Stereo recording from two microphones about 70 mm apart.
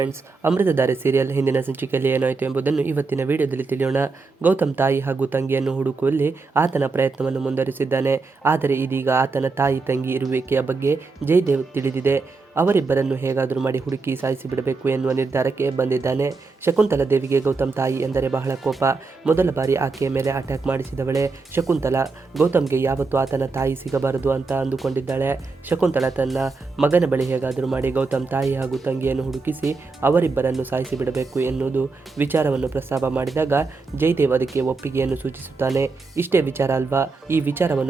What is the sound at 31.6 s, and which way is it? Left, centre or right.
Speech, right.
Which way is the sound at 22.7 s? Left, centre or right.
Right.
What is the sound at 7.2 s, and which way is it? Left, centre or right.
Speech, centre.